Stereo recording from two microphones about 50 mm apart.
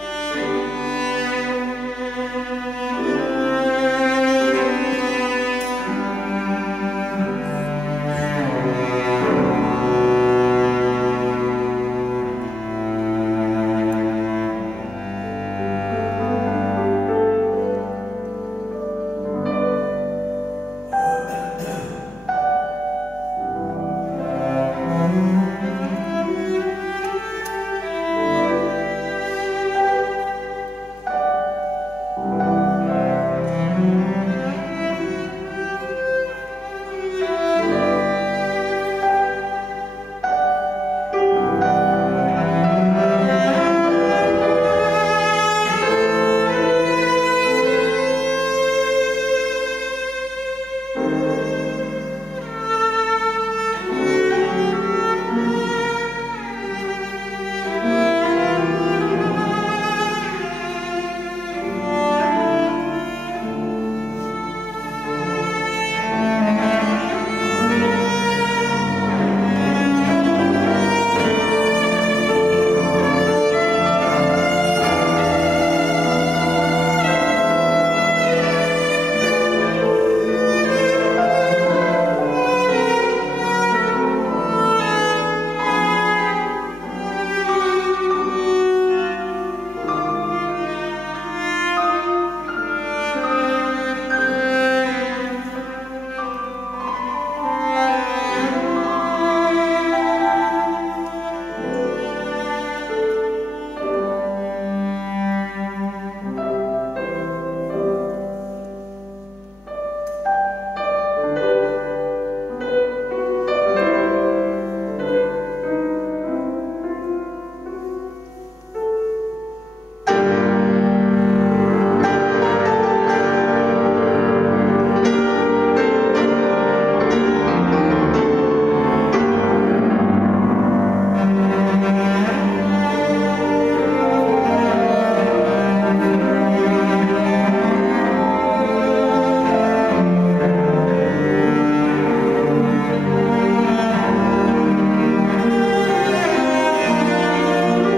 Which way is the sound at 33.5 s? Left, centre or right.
Centre.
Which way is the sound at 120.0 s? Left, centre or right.
Centre.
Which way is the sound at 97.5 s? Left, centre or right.
Centre.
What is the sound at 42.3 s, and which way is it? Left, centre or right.
Cello, centre.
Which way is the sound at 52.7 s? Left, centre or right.
Centre.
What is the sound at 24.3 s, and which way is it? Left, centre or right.
Cello, centre.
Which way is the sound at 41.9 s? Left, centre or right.
Centre.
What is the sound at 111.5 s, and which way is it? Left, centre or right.
Music, left.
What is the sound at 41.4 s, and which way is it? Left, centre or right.
Music, centre.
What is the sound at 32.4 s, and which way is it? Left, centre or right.
Music, centre.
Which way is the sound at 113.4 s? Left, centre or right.
Centre.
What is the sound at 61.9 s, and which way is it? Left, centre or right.
Music, centre.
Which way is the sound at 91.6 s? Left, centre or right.
Left.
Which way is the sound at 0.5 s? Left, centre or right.
Centre.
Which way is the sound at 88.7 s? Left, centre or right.
Left.